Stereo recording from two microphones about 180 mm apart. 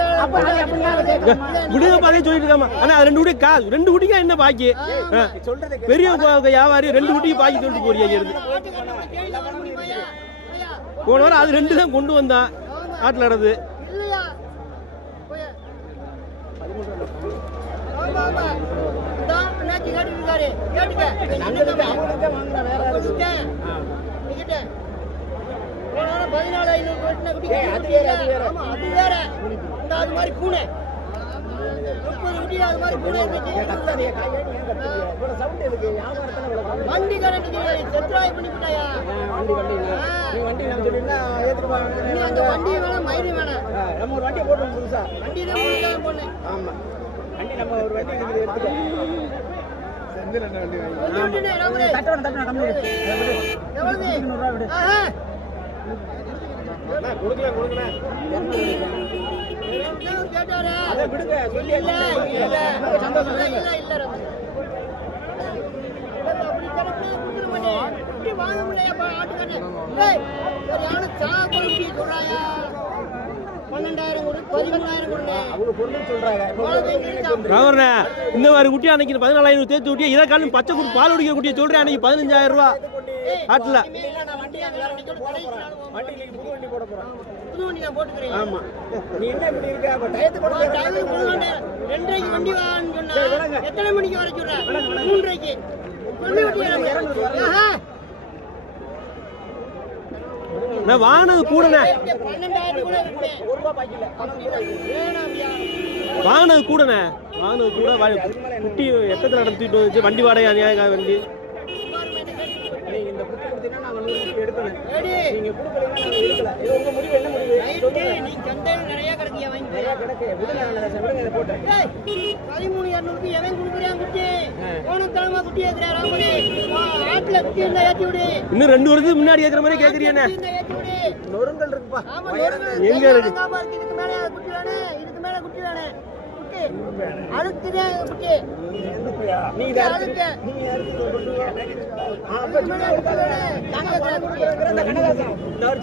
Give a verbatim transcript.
விடுங்க பாதி சொல்லிட்டு இருக்காமா. ஆனா ரெண்டு குட்டி காசு ரெண்டு குட்டிங்க என்ன பாக்கி பெரிய வியாபாரி ரெண்டு குட்டிக்கு பாக்கி சொல்லிட்டு போறியா இருந்து போன வாரம் அது ரெண்டு தான் கொண்டு வந்தான் ஆட்டில் நடந்து. பதினாலு ஐநூறு அது வேற அது மாதிரி பூனை முப்பது குட்டி அது மாதிரி பூனை வண்டி கரண்ட் செத்ராய் பண்ணி விட்டாயா அந்த வண்டி வேணாம் மயிறு வேணாம் நம்ம ஒரு வண்டியை போட்டோம் புதுசா வண்டி தான் போனேன். ஆமா வண்டி நம்ம ஒரு வண்டி இந்த மாதிரி குட்டி அன்னைக்கு பதினாலாயிரம் தேர்த்து குட்டியா இதை காலம் பச்சை குட்டி பால் குடிக்கிற குட்டியை சொல்றேன் அன்னைக்கு பதினஞ்சாயிரம் ரூபா ஆட்டுல எத்தனை மணிக்கு வர சொல்றேன் மூன்றைக்கு நான் வாங்கினது கூடனே வாங்கினது கூடனே வாங்கினது கூட குட்டி எத்தனை நடத்திட்டு வந்துச்சு வண்டி வாடகை அநியாய வண்டி பதிமூணு இருநூறுக்கு எவன் கொடுக்குறான் குட்டி போனத்தனமா குட்டி ஏத்துறாரு ஆட்டுல குட்டி இருந்தா ஏத்தி விடு இன்னும் ரெண்டு வருஷத்துக்கு முன்னாடி ஏத்துற மாதிரி கேக்குறீங்க நொறுங்கல் இருக்குப்பா எங்க இருக்கு இதுக்கு மேல குட்டி வேணே இதுக்கு மேல குட்டி வேணே குட்டி அழுத்துதே குட்டி நீங்க அழுத்து நீங்க அழுத்து ஆ அப்ப நாங்க கனகாசம்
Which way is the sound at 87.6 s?
30° left (ahead or behind).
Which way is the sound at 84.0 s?
30° left (ahead or behind).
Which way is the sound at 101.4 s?
55° left (ahead or behind).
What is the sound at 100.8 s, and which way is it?
Speech, 90° left.